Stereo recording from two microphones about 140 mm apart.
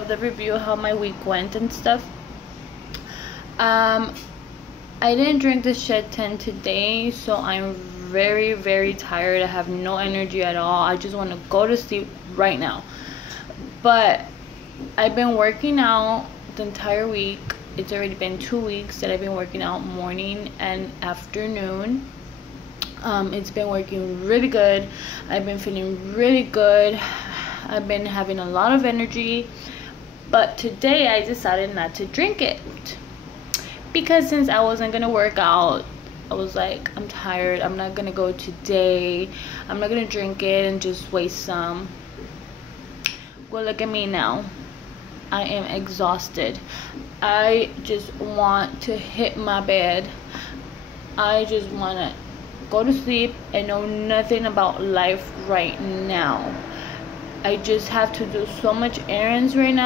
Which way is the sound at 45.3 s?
25° right (ahead or behind).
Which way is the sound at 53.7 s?
20° right (ahead or behind).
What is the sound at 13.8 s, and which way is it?
Speech, 25° right (ahead or behind).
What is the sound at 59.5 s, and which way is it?
A woman's voice, 25° right (ahead or behind).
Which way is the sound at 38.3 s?
25° right (ahead or behind).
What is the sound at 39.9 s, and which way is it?
A woman's voice, 25° right (ahead or behind).